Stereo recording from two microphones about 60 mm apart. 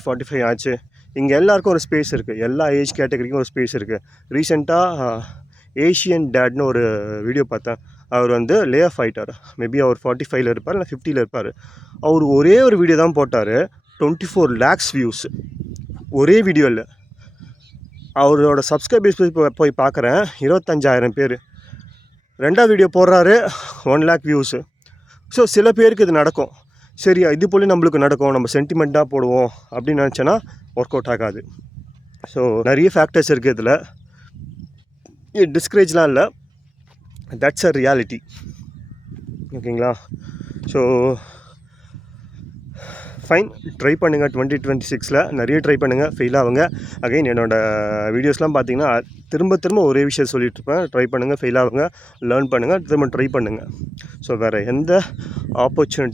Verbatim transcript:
Forty five ஆச்சு. இங்கே எல்லாருக்கும் ஒரு ஸ்பேஸ் இருக்குது, எல்லா ஏஜ் கேட்டகரிக்கும் ஒரு ஸ்பேஸ் இருக்குது. ரீசெண்டாக ஏஷியன் டேட்னு ஒரு வீடியோ பார்த்தேன். அவர் வந்து லே ஆஃப் ஆகிட்டார். மேபி அவர் ஃபார்ட்டி ஃபைவ்ல இருப்பார் இல்லை ஃபிஃப்டியில் இருப்பார். அவர் ஒரே ஒரு வீடியோ தான் போட்டார், டுவெண்ட்டி ஃபோர் லேக்ஸ் வியூஸ் ஒரே வீடியோ இல்லை. அவரோட சப்ஸ்கிரைபர்ஸ் போய் போய் பார்க்குறேன், இருபத்தஞ்சாயிரம் பேர். ரெண்டாவது வீடியோ போடுறாரு, ஒன் லேக் வியூஸு. ஸோ சில பேருக்கு இது நடக்கும். சரி, இது போல நம்மளுக்கு நடக்கும், நம்ம சென்டிமெண்ட்டாக போடுவோம் அப்படின்னு நினச்சேன்னா ஒர்க் அவுட் ஆகாது. ஸோ நிறைய ஃபேக்டர்ஸ் இருக்குது இதில். இது டிஸ்கரேஜ்லாம் இல்லை, தட்ஸ் அ ரியாலிட்டி. ஓகேங்களா? ஸோ ஃபைன், ட்ரை பண்ணுங்கள். டுவெண்ட்டி டுவெண்ட்டி சிக்ஸில் நிறைய ட்ரை பண்ணுங்கள், ஃபெயில் ஆகுங்க. அகைன் என்னோடய வீடியோஸ்லாம் பார்த்தீங்கன்னா திரும்ப திரும்ப ஒரே விஷயம் சொல்லிட்டுருப்பேன், ட்ரை பண்ணுங்கள், ஃபெயில் ஆகுங்க, லேர்ன் பண்ணுங்கள், திரும்ப ட்ரை பண்ணுங்கள். ஸோ வேறு எந்த ஆப்பர்ச்சுனிட்டி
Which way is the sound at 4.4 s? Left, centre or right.
Centre.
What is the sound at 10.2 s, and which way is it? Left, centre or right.
Speech, centre.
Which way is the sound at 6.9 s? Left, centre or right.
Left.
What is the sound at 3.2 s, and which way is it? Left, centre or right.
Speech, left.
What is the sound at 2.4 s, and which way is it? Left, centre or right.
Speech, centre.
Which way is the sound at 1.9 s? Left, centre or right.
Centre.